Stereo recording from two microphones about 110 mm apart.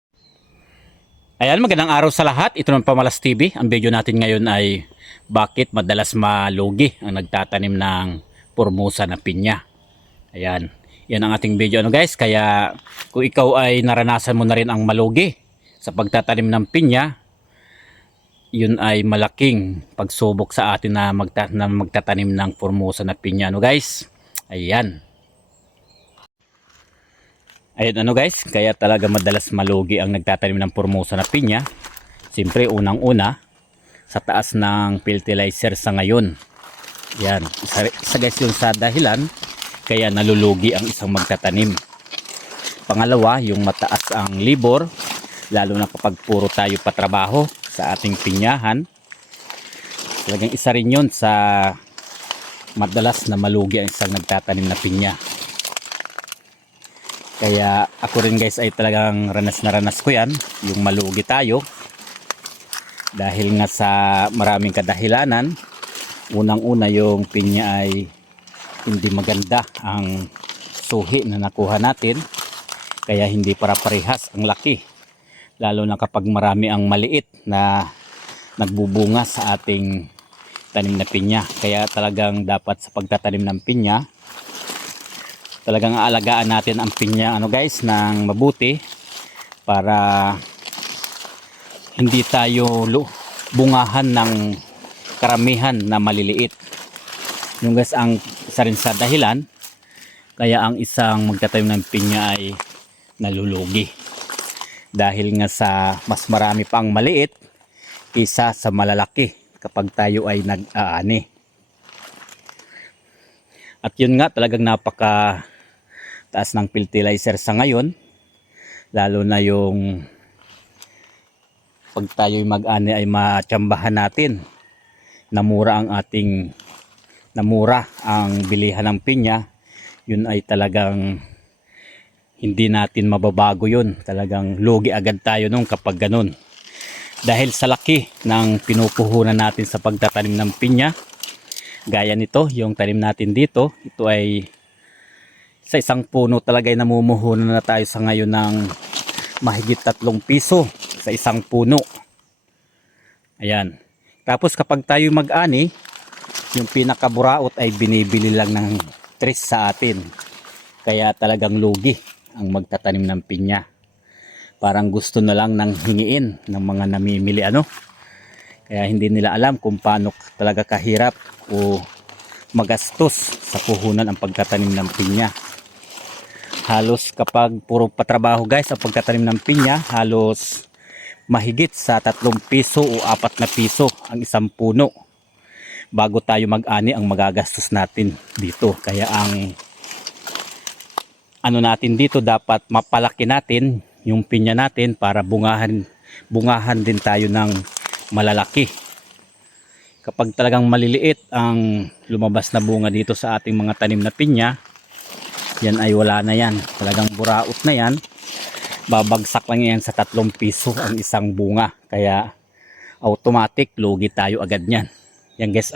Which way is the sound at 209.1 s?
15° left (ahead or behind).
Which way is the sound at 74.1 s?
20° left (ahead or behind).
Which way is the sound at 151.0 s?
15° left (ahead or behind).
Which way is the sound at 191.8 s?
15° left (ahead or behind).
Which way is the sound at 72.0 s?
35° left (ahead or behind).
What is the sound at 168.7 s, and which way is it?
Speech, 15° left (ahead or behind).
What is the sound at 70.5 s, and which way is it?
Crumpling, 55° left (ahead or behind).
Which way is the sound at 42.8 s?
25° left (ahead or behind).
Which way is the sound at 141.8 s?
20° left (ahead or behind).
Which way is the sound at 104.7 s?
20° left (ahead or behind).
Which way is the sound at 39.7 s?
20° left (ahead or behind).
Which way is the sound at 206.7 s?
35° left (ahead or behind).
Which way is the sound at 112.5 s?
30° left (ahead or behind).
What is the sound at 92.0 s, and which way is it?
Speech, 20° left (ahead or behind).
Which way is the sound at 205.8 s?
20° left (ahead or behind).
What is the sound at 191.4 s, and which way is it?
A man's voice, 10° left (ahead or behind).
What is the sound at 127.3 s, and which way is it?
Speech, 25° left (ahead or behind).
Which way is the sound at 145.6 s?
15° left (ahead or behind).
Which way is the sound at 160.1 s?
25° left (ahead or behind).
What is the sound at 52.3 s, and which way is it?
Speech, 40° left (ahead or behind).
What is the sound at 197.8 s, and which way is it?
Crumpling, 35° left (ahead or behind).